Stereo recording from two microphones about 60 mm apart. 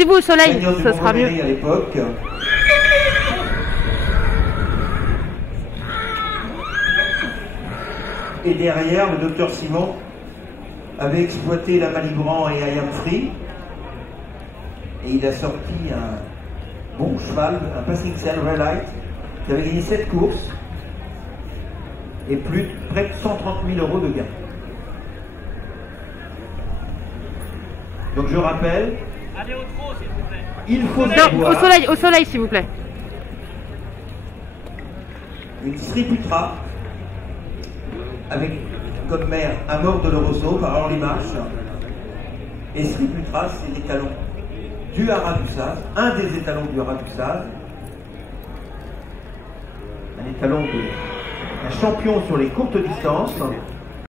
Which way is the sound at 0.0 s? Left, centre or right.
Right.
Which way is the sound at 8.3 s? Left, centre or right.
Right.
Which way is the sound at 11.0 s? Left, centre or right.
Right.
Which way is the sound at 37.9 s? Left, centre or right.
Right.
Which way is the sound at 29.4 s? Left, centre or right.
Centre.